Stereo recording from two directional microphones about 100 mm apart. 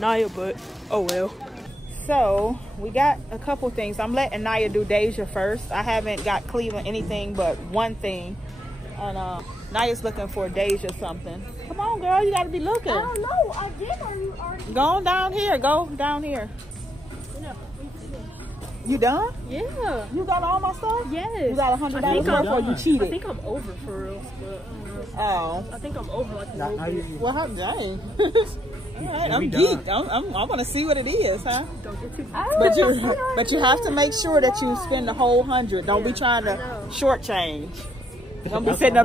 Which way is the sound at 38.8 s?
15° right (ahead or behind).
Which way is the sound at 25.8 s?
5° right (ahead or behind).